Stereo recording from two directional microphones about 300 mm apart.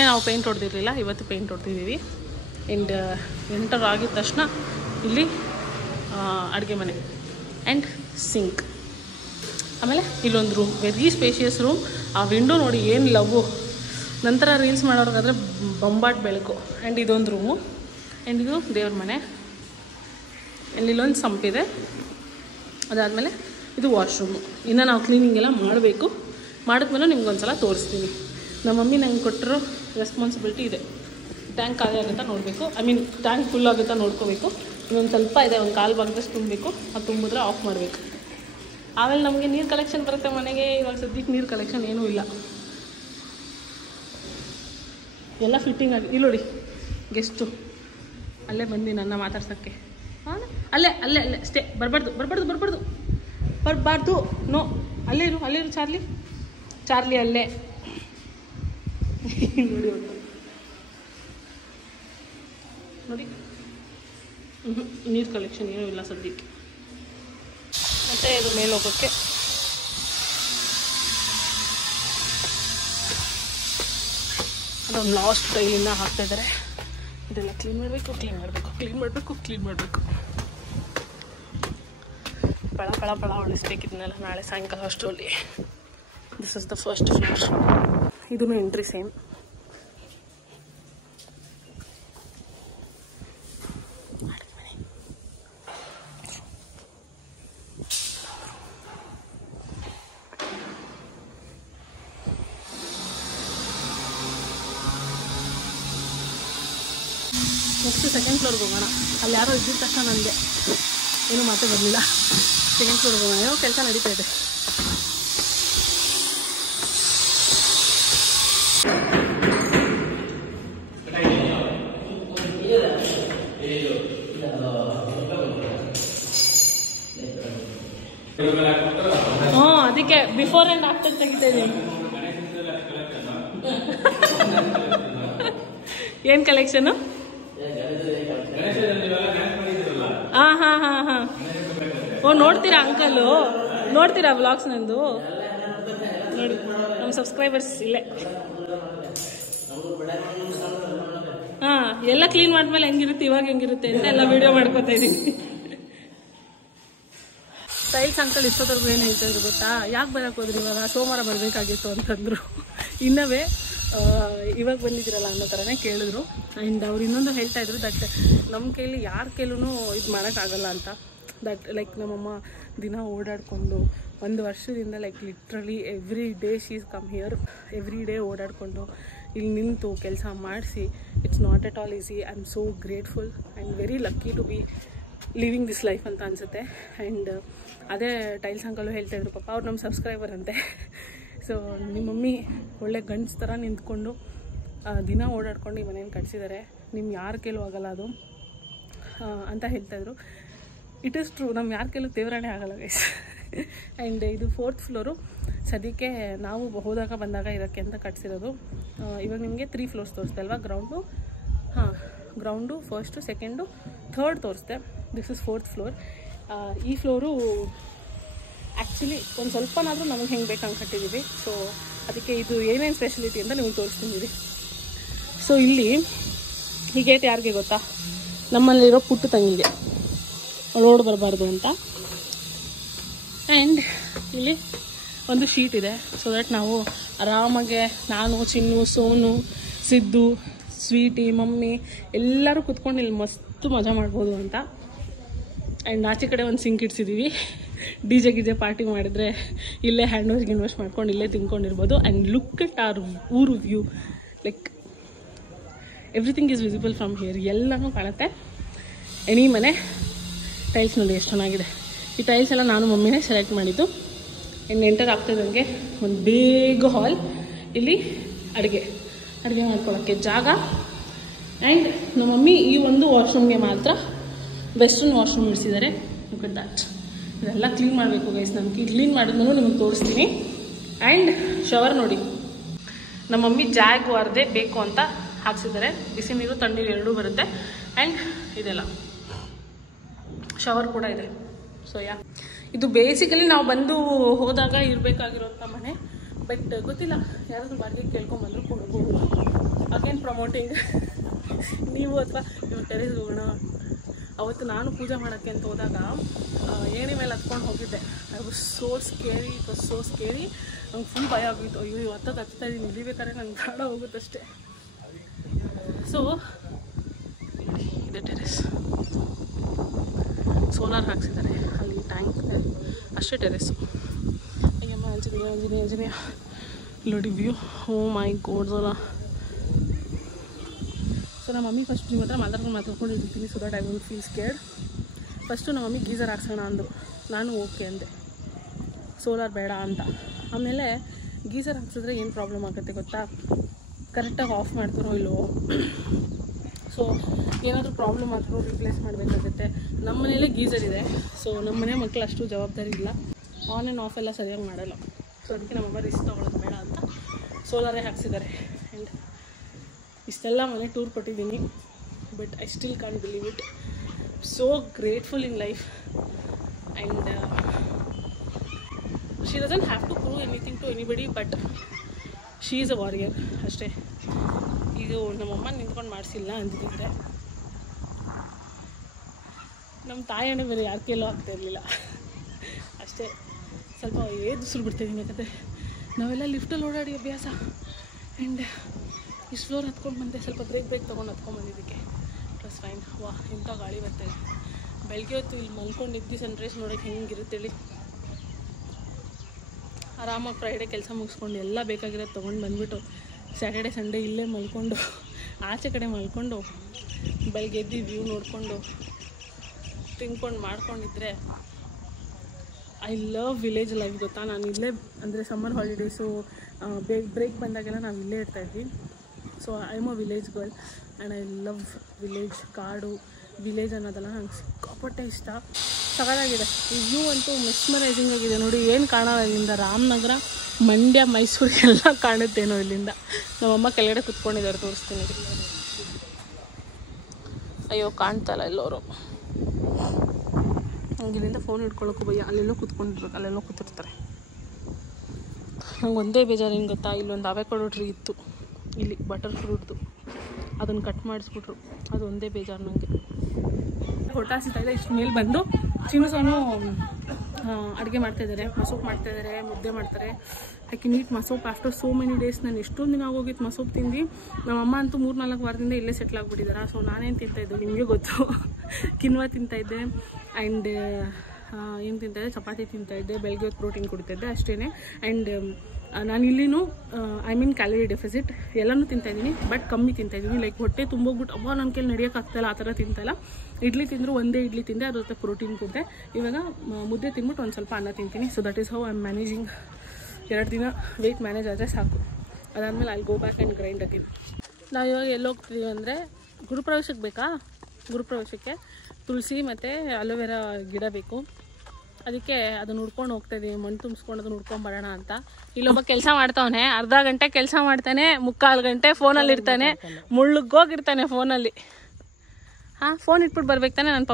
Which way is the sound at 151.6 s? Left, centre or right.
Centre.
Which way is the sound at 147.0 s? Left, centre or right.
Centre.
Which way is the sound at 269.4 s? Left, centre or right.
Centre.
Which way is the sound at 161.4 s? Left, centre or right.
Centre.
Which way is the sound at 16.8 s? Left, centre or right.
Centre.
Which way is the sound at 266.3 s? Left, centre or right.
Centre.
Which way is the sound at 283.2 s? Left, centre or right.
Centre.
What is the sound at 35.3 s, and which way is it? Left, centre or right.
A woman's voice, centre.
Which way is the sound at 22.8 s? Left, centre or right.
Centre.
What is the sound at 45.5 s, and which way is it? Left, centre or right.
Speech, centre.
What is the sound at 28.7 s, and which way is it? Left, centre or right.
Speech, centre.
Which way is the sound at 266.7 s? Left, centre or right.
Centre.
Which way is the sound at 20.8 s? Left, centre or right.
Centre.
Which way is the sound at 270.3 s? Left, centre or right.
Centre.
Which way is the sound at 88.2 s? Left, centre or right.
Centre.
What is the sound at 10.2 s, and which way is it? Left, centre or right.
Speech, centre.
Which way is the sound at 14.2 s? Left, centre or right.
Centre.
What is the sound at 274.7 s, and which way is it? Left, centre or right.
Speech, centre.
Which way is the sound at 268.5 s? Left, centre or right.
Centre.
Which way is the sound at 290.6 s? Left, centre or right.
Centre.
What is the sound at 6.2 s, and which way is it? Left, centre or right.
Speech, centre.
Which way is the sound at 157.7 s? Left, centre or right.
Centre.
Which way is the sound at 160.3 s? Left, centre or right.
Centre.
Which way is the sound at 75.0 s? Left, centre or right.
Centre.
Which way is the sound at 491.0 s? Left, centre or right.
Centre.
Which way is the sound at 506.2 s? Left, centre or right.
Centre.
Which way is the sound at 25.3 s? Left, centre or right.
Centre.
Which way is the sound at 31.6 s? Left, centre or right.
Centre.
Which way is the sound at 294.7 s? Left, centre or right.
Left.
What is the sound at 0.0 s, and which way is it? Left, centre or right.
Speech, centre.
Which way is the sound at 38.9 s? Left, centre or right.
Centre.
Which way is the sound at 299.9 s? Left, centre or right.
Centre.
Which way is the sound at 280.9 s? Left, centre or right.
Centre.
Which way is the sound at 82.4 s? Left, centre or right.
Centre.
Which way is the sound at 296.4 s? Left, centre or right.
Centre.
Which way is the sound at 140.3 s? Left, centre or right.
Centre.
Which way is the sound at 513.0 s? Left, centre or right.
Centre.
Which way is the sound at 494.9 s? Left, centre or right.
Centre.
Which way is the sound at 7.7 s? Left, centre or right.
Centre.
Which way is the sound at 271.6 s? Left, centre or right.
Right.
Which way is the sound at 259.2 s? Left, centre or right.
Centre.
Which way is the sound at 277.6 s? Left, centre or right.
Centre.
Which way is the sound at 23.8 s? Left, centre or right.
Centre.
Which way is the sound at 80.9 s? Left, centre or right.
Centre.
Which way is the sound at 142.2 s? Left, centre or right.
Centre.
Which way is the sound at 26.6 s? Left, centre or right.
Centre.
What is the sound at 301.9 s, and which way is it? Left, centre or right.
A woman's voice, centre.